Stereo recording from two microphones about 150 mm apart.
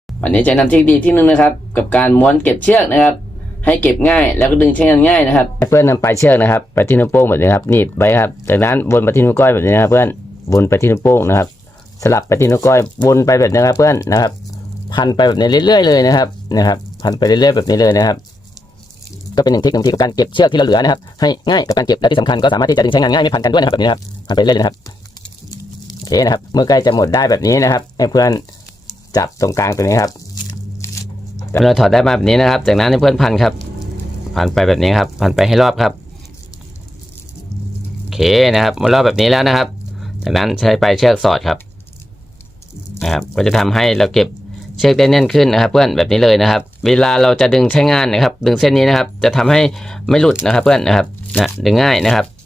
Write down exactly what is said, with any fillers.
วันนี้จะนำเทคนิคที่หนึ่งนะครับกับการม้วนเก็บเชือกนะครับให้เก็บง่ายแล้วก็ดึงใช้งานง่ายนะครับเพื่อนนำปลายเชือกนะครับไปที่นิ้วโป้งแบบนี้ครับหนีบไว้ครับจากนั้นวนไปที่นิ้วก้อยแบบนี้นะครับเพื่อนวนไปที่นิ้วโป้งนะครับสลับไปที่นิ้วก้อยวนไปแบบนี้ครับเพื่อนนะครับพันไปแบบนี้เรื่อยๆเลยนะครับนะครับพันไปเรื่อยๆแบบนี้เลยนะครับก็เป็นหนึ่งเทคนิคกับการเก็บเชือกที่เราเหลือนะครับให้ง่ายกับการเก็บและที่สำคัญก็สามารถที่จะดึงใช้งานง่ายไม่พันกันด้วยนะครับแบบนี้นะครับพันไปเรื่อยๆนะครับโอเคนะครับเมื่อใกล้จะหมดได้แบบนี้นะครับให้เพื่อนจับตรงกลางตรงนี้ครับเราถอดได้มาแบบนี้นะครับจากนั้นให้เพื่อนพันครับพันไปแบบนี้ครับพันไปให้รอบครับโอเคนะครับมารอบแบบนี้แล้วนะครับจากนั้นใช้ปลายเชือกสอดครับนะครับก็จะทำให้เราเก็บเชือกได้แน่นขึ้นนะครับเพื่อนแบบนี้เลยนะครับเวลาเราจะดึงใช้งานนะครับดึงเส้นนี้นะครับจะทำให้ไม่หลุดนะครับเพื่อนนะครับนะดึงง่ายนะครับ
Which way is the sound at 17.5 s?
25° left (ahead or behind).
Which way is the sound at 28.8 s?
25° left (ahead or behind).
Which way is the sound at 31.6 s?
Centre (ahead or behind).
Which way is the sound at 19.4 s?
25° left (ahead or behind).